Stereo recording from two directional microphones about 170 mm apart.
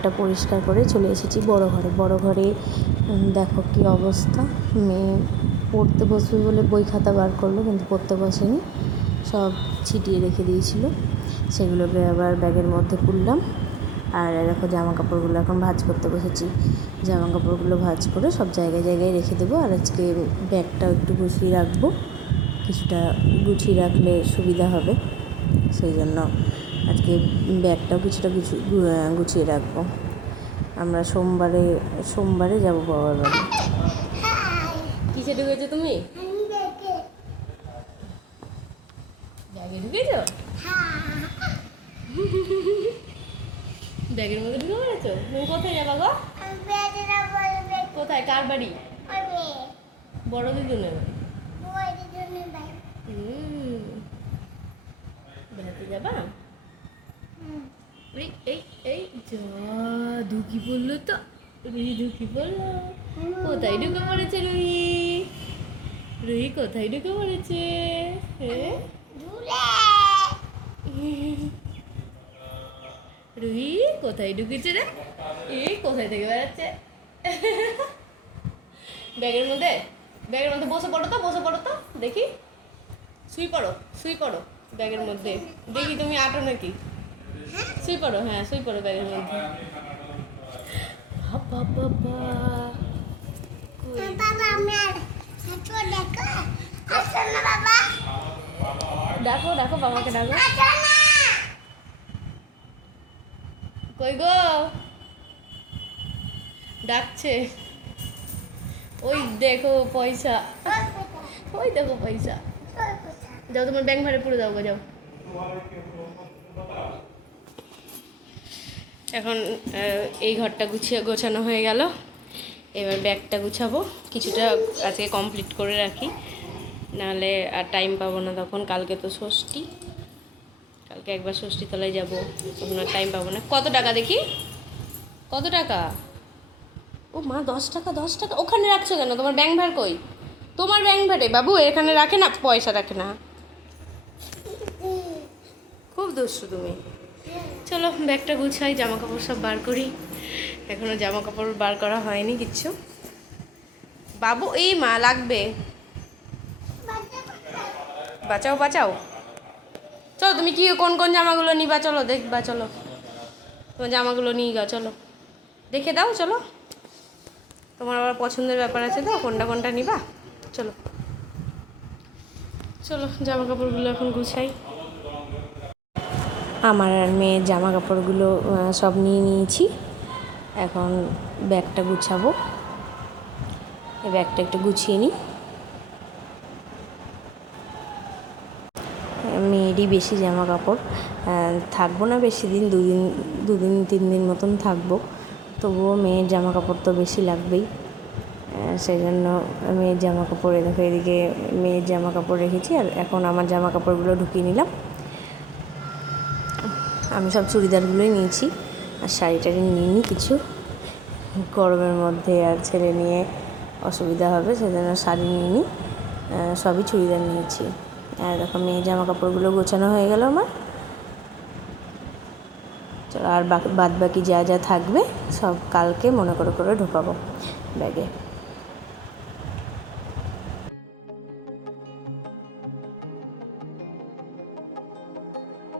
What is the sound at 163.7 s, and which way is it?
A woman's voice, 5° right (ahead or behind).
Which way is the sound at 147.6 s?
Centre (ahead or behind).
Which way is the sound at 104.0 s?
40° right (ahead or behind).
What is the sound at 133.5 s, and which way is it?
A woman's voice, 15° right (ahead or behind).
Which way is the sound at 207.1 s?
15° right (ahead or behind).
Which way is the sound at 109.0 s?
40° right (ahead or behind).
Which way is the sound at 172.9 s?
5° right (ahead or behind).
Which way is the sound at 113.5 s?
50° right (ahead or behind).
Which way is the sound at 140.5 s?
25° right (ahead or behind).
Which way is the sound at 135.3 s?
25° right (ahead or behind).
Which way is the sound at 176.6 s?
25° right (ahead or behind).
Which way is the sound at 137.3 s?
15° right (ahead or behind).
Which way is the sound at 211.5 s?
20° right (ahead or behind).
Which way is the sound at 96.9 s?
10° left (ahead or behind).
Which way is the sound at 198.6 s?
20° right (ahead or behind).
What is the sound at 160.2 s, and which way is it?
A man's voice, 15° right (ahead or behind).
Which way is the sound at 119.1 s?
5° right (ahead or behind).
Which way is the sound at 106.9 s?
45° right (ahead or behind).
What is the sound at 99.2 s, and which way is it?
Speech, 30° right (ahead or behind).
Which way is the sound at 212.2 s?
20° right (ahead or behind).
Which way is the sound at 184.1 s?
25° right (ahead or behind).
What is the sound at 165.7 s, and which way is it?
A woman's voice, 10° right (ahead or behind).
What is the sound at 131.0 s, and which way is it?
A woman's voice, 5° right (ahead or behind).